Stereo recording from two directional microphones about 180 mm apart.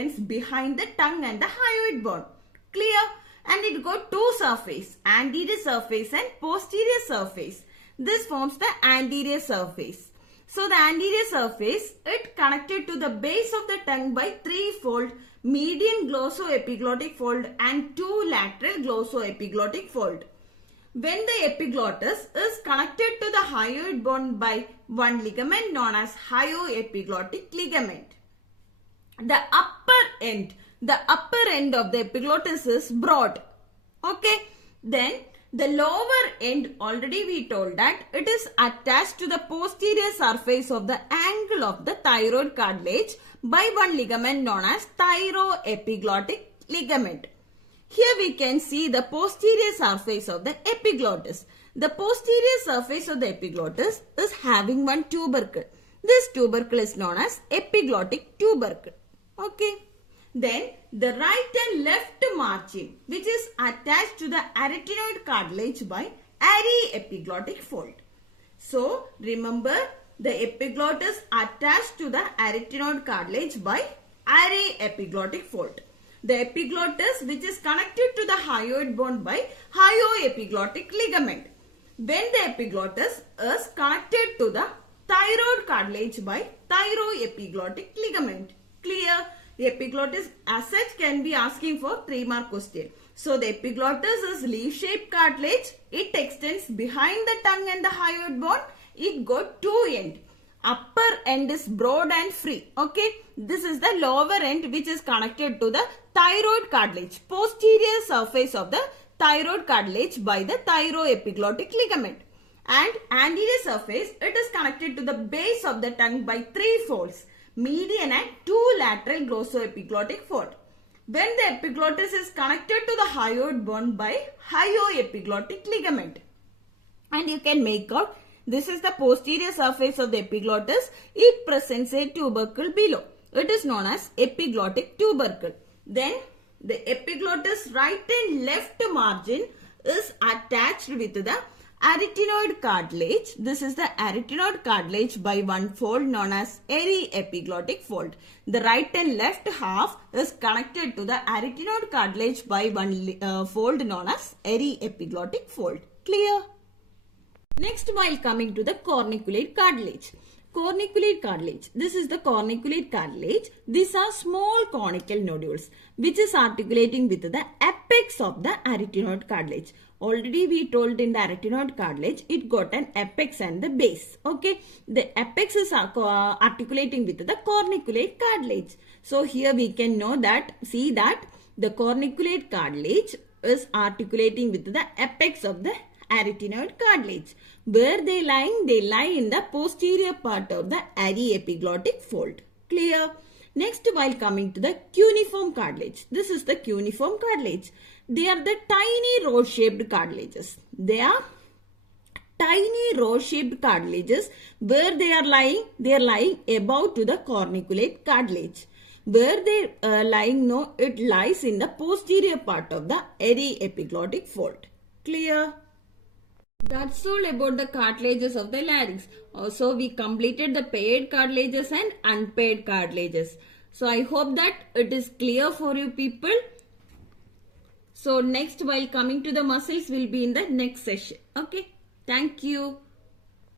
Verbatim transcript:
behind the tongue and the hyoid bone. Clear? And it got two surface, anterior surface and posterior surface. This forms the anterior surface. So the anterior surface, it connected to the base of the tongue by three fold median glossoepiglottic fold and two lateral glossoepiglottic fold. When the epiglottis is connected to the hyoid bone by one ligament known as hyoepiglottic ligament. The upper end, the upper end of the epiglottis is broad. Okay. Then the lower end, already we told that it is attached to the posterior surface of the angle of the thyroid cartilage by one ligament known as thyroepiglottic ligament. Here we can see the posterior surface of the epiglottis. The posterior surface of the epiglottis is having one tubercle. This tubercle is known as epiglottic tubercle. Okay. Then the right and left margin, which is attached to the arytenoid cartilage by aryepiglottic fold. So remember, the epiglottis attached to the arytenoid cartilage by aryepiglottic fold. The epiglottis, which is connected to the hyoid bone by hyoepiglottic ligament. When the epiglottis is connected to the thyroid cartilage by thyroepiglottic ligament. Clear? The epiglottis as such can be asking for three mark question. So the epiglottis is leaf-shaped cartilage. It extends behind the tongue and the hyoid bone. It got two ends. Upper end is broad and free. Okay. This is the lower end which is connected to the thyroid cartilage. Posterior surface of the thyroid cartilage by the thyroepiglottic ligament. And anterior surface, it is connected to the base of the tongue by three folds. Median and two lateral glossoepiglottic fold. When the epiglottis is connected to the hyoid bone by hyoepiglottic ligament. And you can make out, this is the posterior surface of the epiglottis. It presents a tubercle below. It is known as epiglottic tubercle. Then the epiglottis right and left margin is attached with the arytenoid cartilage. This is the arytenoid cartilage by one fold known as aryepiglottic fold. The right and left half is connected to the arytenoid cartilage by one uh, fold known as aryepiglottic fold. Clear? Next, while coming to the corniculate cartilage. Corniculate cartilage. This is the corniculate cartilage. These are small conical nodules which is articulating with the apex of the arytenoid cartilage. Already we told in the arytenoid cartilage, it got an apex and the base. Okay. The apex is articulating with the corniculate cartilage. So here we can know that, see that the corniculate cartilage is articulating with the apex of the arytenoid cartilage. Where they lie? They lie in the posterior part of the aryepiglottic fold. Clear? Next, while coming to the cuneiform cartilage. This is the cuneiform cartilage. They are the tiny rod-shaped cartilages. They are tiny rod-shaped cartilages. Where they are lying? They are lying above to the corniculate cartilage. Where they are uh, lying? No, it lies in the posterior part of the aryepiglottic fold. Clear? That's all about the cartilages of the larynx. Also, we completed the paired cartilages and unpaired cartilages. So, I hope that it is clear for you people. So, next while coming to the muscles will be in the next session. Okay. Thank you.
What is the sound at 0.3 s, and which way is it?
A woman's voice, 20° right (ahead or behind).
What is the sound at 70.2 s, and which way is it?
A woman's voice, 20° right (ahead or behind).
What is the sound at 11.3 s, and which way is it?
A woman's voice, 15° right (ahead or behind).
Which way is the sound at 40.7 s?
15° right (ahead or behind).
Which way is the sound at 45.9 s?
15° right (ahead or behind).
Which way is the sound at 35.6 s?
20° right (ahead or behind).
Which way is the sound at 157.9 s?
40° right (ahead or behind).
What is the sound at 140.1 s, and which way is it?
A woman's voice, 30° right (ahead or behind).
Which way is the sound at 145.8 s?
15° right (ahead or behind).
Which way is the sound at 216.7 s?
30° right (ahead or behind).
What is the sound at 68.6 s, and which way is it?
A woman's voice, 20° right (ahead or behind).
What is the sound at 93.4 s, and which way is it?
A woman's voice, 20° right (ahead or behind).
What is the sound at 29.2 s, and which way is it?
A woman's voice, 20° right (ahead or behind).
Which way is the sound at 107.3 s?
15° right (ahead or behind).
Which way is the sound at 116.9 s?
20° right (ahead or behind).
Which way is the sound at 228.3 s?
30° right (ahead or behind).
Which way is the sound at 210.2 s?
30° right (ahead or behind).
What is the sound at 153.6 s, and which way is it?
A woman's voice, 10° right (ahead or behind).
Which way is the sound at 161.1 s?
35° right (ahead or behind).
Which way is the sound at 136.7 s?
20° right (ahead or behind).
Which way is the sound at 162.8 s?
35° right (ahead or behind).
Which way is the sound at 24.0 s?
20° right (ahead or behind).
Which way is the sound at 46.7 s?
15° right (ahead or behind).